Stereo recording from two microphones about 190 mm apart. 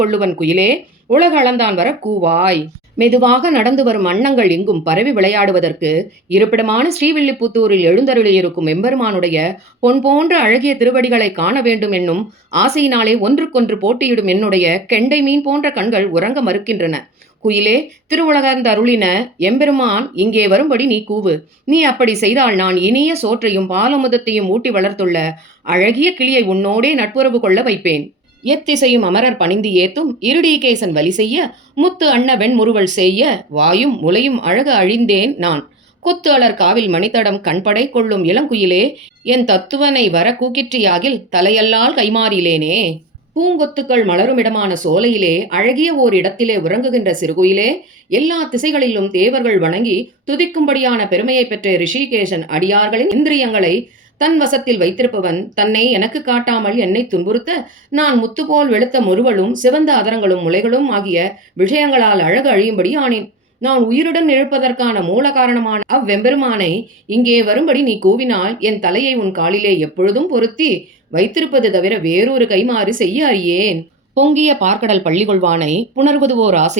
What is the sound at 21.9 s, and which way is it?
A woman's voice, 60° right (ahead or behind).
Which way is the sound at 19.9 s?
55° right (ahead or behind).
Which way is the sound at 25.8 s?
65° right (ahead or behind).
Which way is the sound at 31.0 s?
40° right (ahead or behind).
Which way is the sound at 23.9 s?
35° right (ahead or behind).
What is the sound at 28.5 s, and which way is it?
A woman's voice, 40° right (ahead or behind).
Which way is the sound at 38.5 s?
40° right (ahead or behind).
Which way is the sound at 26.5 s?
40° right (ahead or behind).